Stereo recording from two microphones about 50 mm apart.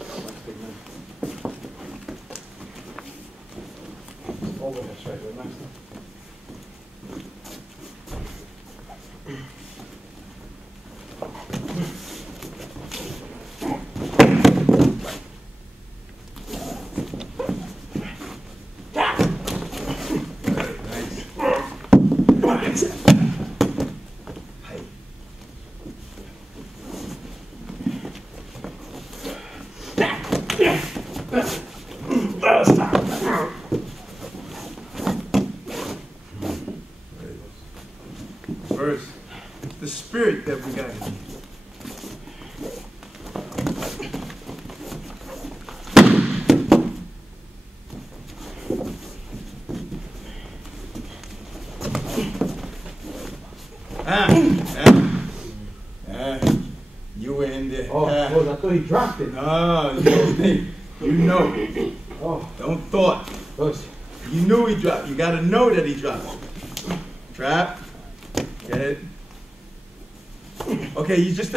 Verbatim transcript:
Over het straight away next time. First, the spirit that we got in here. Ah, ah, ah, you were in there. Oh, ah. oh, I thought he dropped it. No, you, you know. Oh. Don't thought. You knew he dropped. You got to know that he dropped it. Trap. Get it? Okay, you just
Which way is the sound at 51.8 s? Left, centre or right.
Centre.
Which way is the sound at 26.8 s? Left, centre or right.
Centre.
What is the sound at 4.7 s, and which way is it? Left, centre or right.
Speech, centre.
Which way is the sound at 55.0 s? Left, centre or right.
Centre.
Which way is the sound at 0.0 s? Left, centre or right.
Centre.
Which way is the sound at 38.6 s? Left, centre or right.
Centre.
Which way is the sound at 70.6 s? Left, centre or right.
Centre.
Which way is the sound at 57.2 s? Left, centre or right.
Centre.